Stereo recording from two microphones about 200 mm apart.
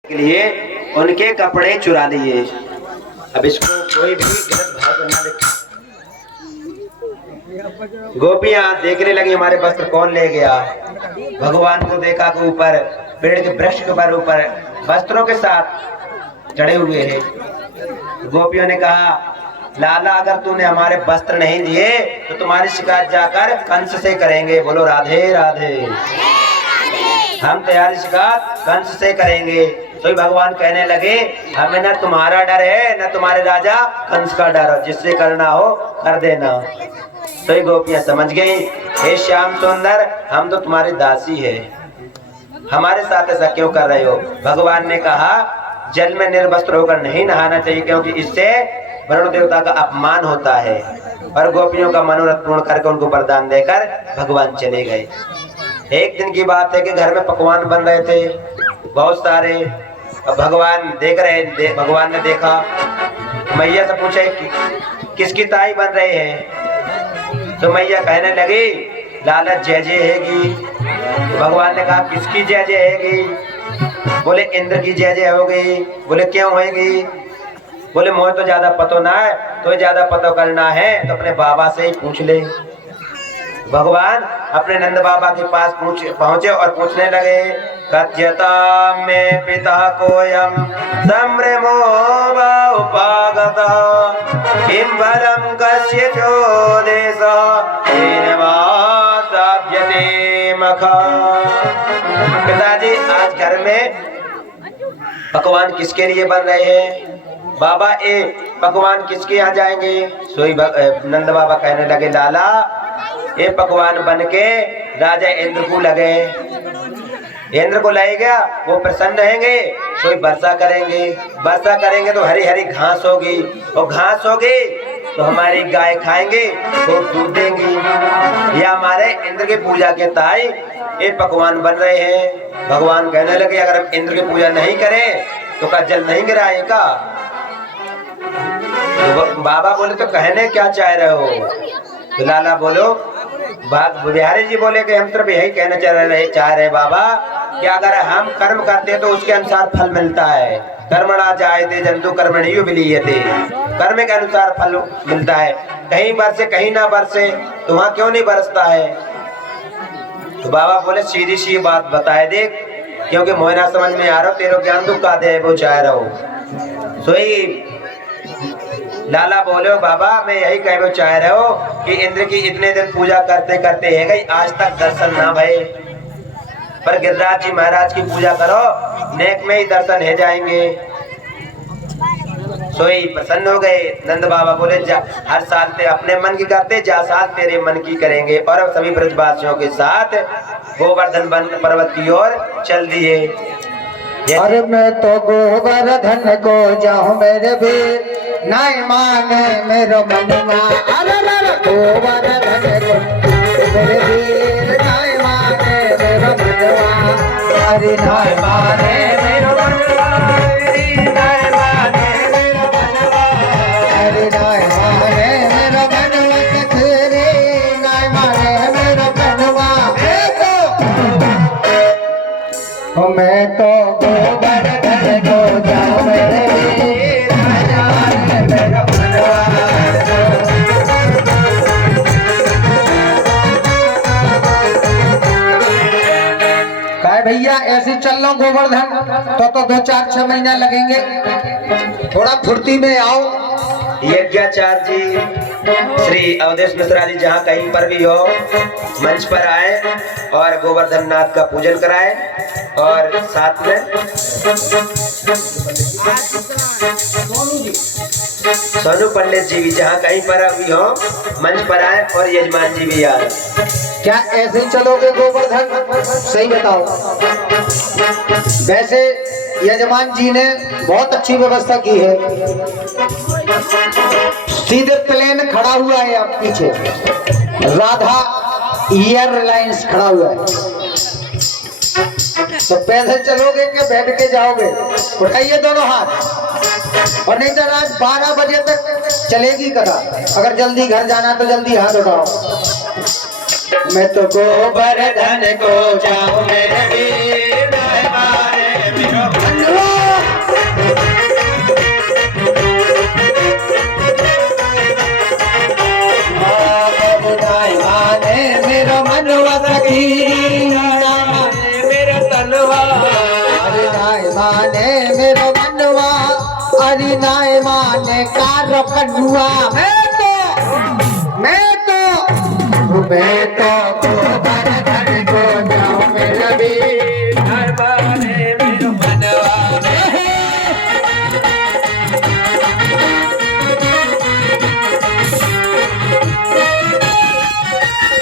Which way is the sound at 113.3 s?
5° right (ahead or behind).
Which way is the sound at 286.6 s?
40° left (ahead or behind).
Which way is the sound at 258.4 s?
60° left (ahead or behind).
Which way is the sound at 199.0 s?
55° left (ahead or behind).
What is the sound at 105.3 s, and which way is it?
A man's voice, 5° right (ahead or behind).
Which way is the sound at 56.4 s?
5° right (ahead or behind).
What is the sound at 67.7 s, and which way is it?
A man's voice, 5° right (ahead or behind).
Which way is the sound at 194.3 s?
5° right (ahead or behind).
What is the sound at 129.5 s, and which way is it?
A man's voice, 5° right (ahead or behind).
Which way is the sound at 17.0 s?
55° left (ahead or behind).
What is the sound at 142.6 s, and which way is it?
A man's voice, 30° left (ahead or behind).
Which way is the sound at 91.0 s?
5° right (ahead or behind).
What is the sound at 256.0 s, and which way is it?
Music, 60° left (ahead or behind).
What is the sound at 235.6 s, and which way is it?
Music, 35° left (ahead or behind).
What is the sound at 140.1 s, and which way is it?
A man's voice, 5° right (ahead or behind).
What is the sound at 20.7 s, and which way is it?
Speech, 50° left (ahead or behind).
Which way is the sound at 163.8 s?
45° left (ahead or behind).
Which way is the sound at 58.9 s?
5° right (ahead or behind).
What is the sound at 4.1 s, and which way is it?
Music, 55° left (ahead or behind).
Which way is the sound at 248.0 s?
60° left (ahead or behind).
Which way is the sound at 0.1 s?
40° left (ahead or behind).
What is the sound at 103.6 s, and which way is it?
A man's voice, 10° right (ahead or behind).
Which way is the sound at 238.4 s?
60° left (ahead or behind).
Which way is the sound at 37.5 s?
5° right (ahead or behind).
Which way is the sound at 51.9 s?
5° right (ahead or behind).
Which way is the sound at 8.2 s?
Centre (ahead or behind).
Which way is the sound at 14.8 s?
55° left (ahead or behind).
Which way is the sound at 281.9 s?
40° left (ahead or behind).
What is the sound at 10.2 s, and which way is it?
Music, 55° left (ahead or behind).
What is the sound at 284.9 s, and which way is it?
Speech, 40° left (ahead or behind).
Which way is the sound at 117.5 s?
5° right (ahead or behind).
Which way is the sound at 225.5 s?
45° left (ahead or behind).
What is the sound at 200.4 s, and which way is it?
Music, 45° right (ahead or behind).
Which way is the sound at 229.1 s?
50° left (ahead or behind).